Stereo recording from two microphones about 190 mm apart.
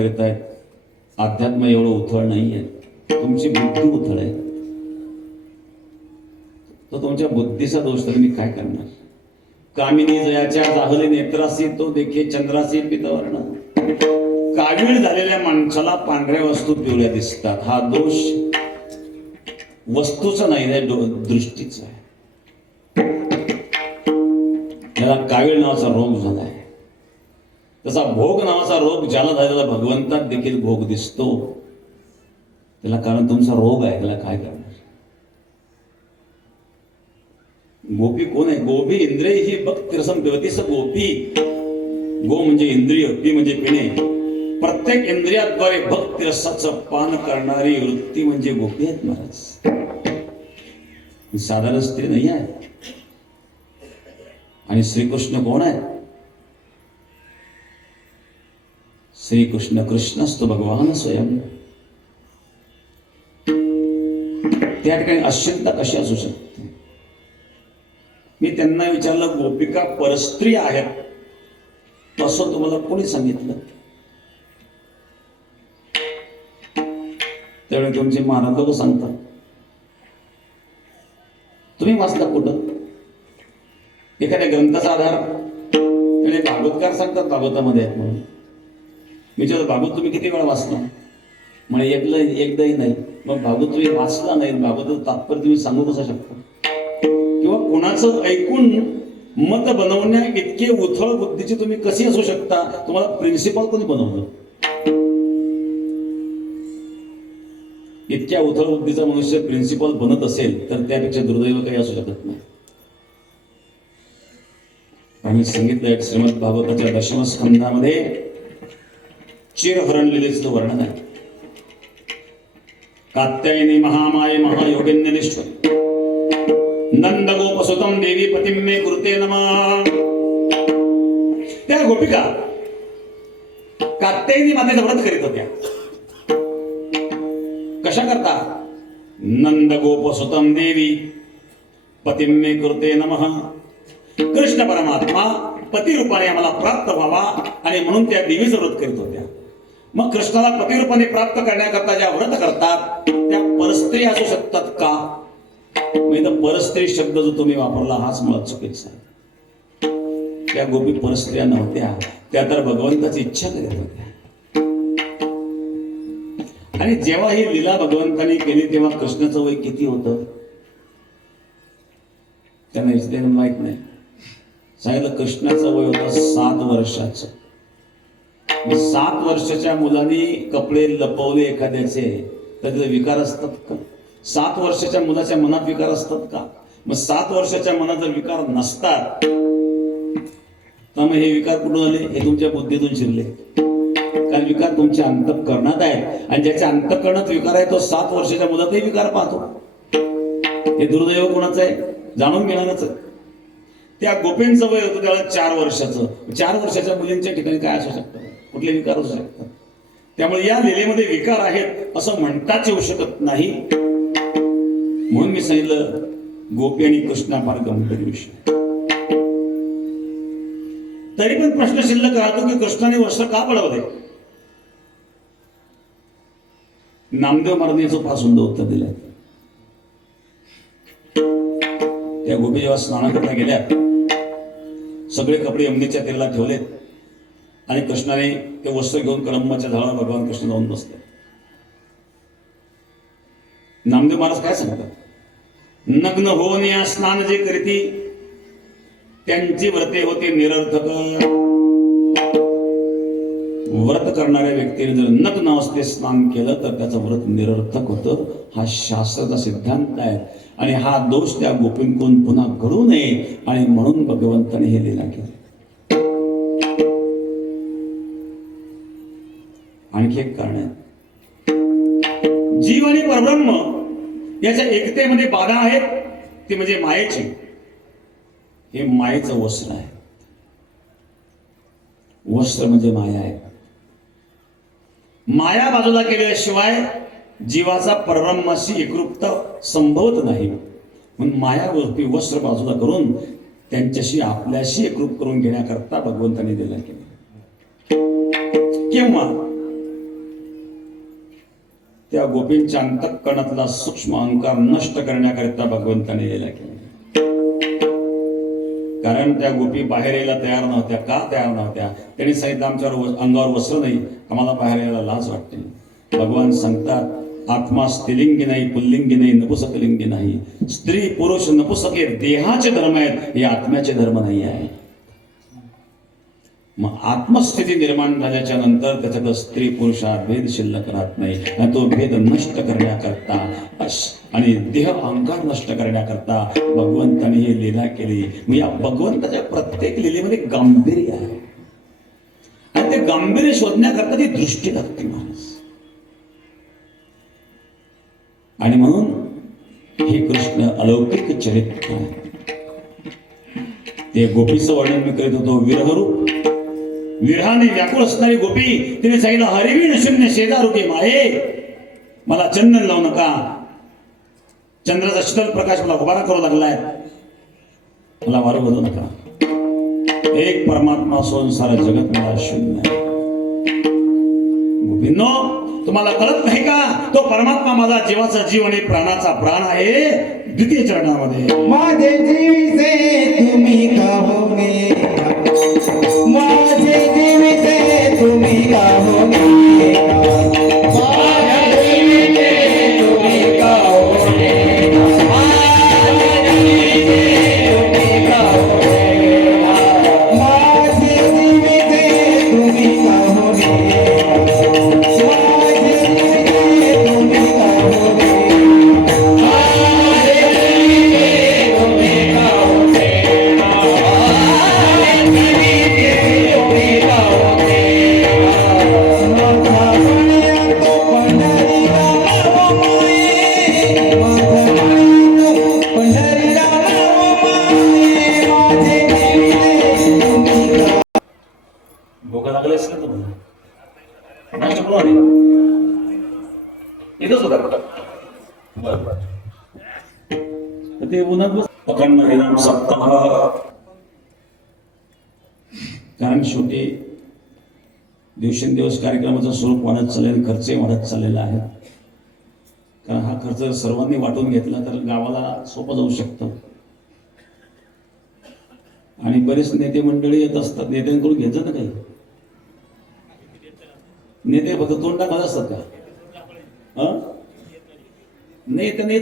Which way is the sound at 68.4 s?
30° left (ahead or behind).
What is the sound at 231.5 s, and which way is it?
Tabla, 30° left (ahead or behind).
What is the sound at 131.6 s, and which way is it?
Speech, 30° left (ahead or behind).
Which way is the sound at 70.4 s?
30° left (ahead or behind).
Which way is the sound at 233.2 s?
30° left (ahead or behind).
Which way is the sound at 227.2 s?
30° left (ahead or behind).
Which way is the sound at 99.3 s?
30° left (ahead or behind).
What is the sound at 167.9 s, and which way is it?
A man's voice, 30° left (ahead or behind).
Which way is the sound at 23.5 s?
30° left (ahead or behind).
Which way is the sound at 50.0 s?
30° left (ahead or behind).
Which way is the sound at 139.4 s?
30° left (ahead or behind).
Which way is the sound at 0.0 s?
30° left (ahead or behind).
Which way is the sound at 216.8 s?
30° left (ahead or behind).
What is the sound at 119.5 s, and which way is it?
Speech, 30° left (ahead or behind).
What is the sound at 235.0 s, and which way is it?
A man's voice, 30° left (ahead or behind).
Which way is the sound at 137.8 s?
30° left (ahead or behind).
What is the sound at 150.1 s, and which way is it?
Speech, 30° left (ahead or behind).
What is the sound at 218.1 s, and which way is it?
Music, 30° left (ahead or behind).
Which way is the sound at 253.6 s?
30° left (ahead or behind).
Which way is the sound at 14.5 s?
30° left (ahead or behind).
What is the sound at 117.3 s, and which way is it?
Speech, 30° left (ahead or behind).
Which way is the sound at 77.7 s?
30° left (ahead or behind).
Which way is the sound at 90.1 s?
30° left (ahead or behind).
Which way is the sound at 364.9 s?
30° left (ahead or behind).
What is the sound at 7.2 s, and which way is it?
A man's voice, 30° left (ahead or behind).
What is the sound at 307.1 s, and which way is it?
Music, 30° left (ahead or behind).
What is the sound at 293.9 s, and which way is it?
A man's voice, 30° left (ahead or behind).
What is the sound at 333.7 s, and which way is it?
A man's voice, 30° left (ahead or behind).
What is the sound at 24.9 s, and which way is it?
A man's voice, 30° left (ahead or behind).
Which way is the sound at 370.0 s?
30° left (ahead or behind).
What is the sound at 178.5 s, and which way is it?
A man's voice, 30° left (ahead or behind).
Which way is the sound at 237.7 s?
30° left (ahead or behind).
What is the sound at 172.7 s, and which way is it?
A man's voice, 30° left (ahead or behind).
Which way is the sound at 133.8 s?
30° left (ahead or behind).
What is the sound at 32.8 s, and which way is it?
A man's voice, 30° left (ahead or behind).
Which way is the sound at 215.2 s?
30° left (ahead or behind).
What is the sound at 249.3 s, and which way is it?
A man's voice, 30° left (ahead or behind).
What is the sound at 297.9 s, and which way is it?
Music, 30° left (ahead or behind).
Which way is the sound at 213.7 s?
30° left (ahead or behind).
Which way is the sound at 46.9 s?
30° left (ahead or behind).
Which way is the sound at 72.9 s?
30° left (ahead or behind).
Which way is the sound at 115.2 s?
30° left (ahead or behind).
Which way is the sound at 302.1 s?
30° left (ahead or behind).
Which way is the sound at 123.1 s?
30° left (ahead or behind).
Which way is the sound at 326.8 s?
30° left (ahead or behind).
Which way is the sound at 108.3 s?
30° left (ahead or behind).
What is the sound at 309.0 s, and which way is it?
A man's voice, 30° left (ahead or behind).